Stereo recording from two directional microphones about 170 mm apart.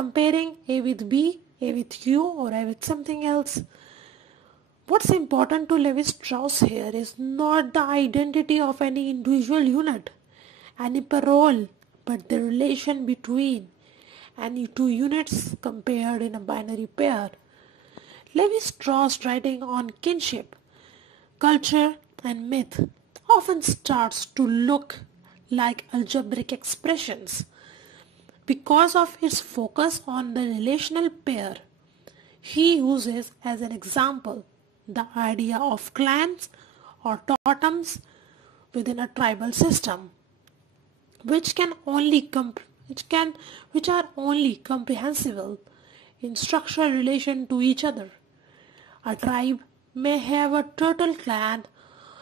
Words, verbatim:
comparing A with B, A with Q, or A with something else. What's important to Levi-Strauss here is not the identity of any individual unit, any parole, but the relation between any two units compared in a binary pair. Levi-Strauss writing on kinship, culture, and myth often starts to look like algebraic expressions because of its focus on the relational pair. He uses as an example the idea of clans or totems within a tribal system, which can only comp which can which are only comprehensible in structural relation to each other. A tribe may have a turtle clan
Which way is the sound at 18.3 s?
35° right (ahead or behind).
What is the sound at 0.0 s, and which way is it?
A woman's voice, 30° right (ahead or behind).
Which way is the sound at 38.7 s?
35° right (ahead or behind).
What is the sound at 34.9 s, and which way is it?
Speech, 35° right (ahead or behind).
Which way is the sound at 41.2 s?
35° right (ahead or behind).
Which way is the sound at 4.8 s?
35° right (ahead or behind).